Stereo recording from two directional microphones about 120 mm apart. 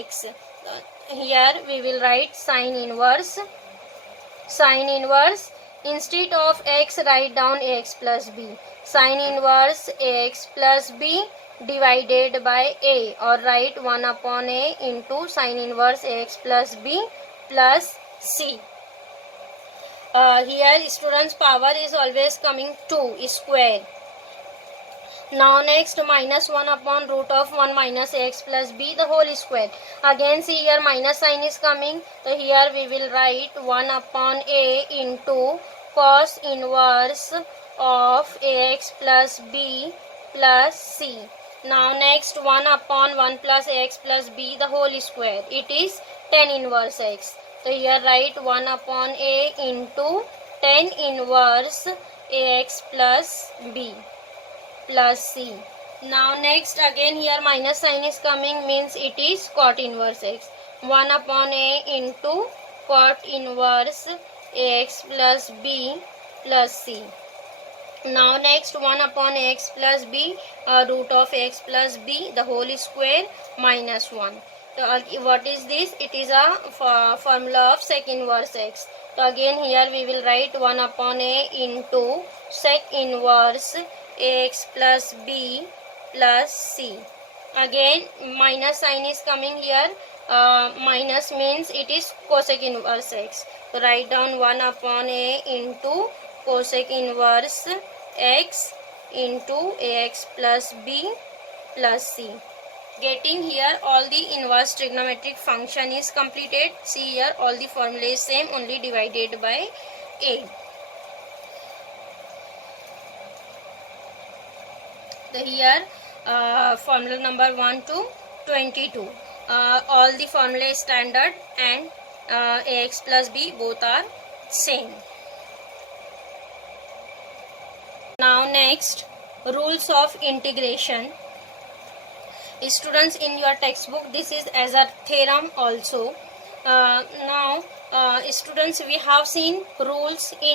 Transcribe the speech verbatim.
x. Here we will write sine inverse. Sine inverse, instead of x write down ax plus b. Sine inverse ax plus b divided by a, or write one upon a into sine inverse ax plus b plus c. Uh, here students power is always coming two square. Now next minus one upon root of one minus x plus b the whole square. Again see here minus sign is coming. So here we will write one upon a into cos inverse of ax plus b plus c. Now next one upon one plus x plus b the whole square. It is tan inverse x. So here write one upon a into tan inverse ax plus b plus c. Now next again here minus sign is coming, means it is cot inverse x. one upon a into cot inverse ax plus b plus c. Now next one upon x plus b, uh, root of x plus b the whole square minus one. So uh, what is this? It is a for formula of sec inverse x. So again here we will write one upon a into sec inverse ax plus b plus c. Again minus sign is coming here. Uh, minus means it is cosec inverse x. So write down one upon a into cosec inverse x into ax plus b plus c. Getting here all the inverse trigonometric function is completed. See here all the formula is same, only divided by a. The here uh, formula number one to twenty-two. Uh, all the formula is standard and uh, ax plus b both are same. Now next, rules of integration. Students, in your textbook this is as a theorem also. Uh, now uh, students, we have seen rules in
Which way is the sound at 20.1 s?
60° right (ahead or behind).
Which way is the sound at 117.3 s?
90° right.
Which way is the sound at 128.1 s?
90° right.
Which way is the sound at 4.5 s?
30° right (ahead or behind).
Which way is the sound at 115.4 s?
90° right.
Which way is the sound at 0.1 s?
60° right (ahead or behind).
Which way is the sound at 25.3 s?
55° right (ahead or behind).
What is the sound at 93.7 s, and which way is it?
A woman's voice, 90° right.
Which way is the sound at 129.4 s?
75° right (ahead or behind).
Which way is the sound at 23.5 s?
60° right (ahead or behind).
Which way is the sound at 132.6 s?
90° right.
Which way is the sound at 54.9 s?
45° right (ahead or behind).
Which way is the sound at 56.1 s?
60° right (ahead or behind).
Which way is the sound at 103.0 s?
75° right (ahead or behind).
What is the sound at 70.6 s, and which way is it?
A woman's voice, 90° right.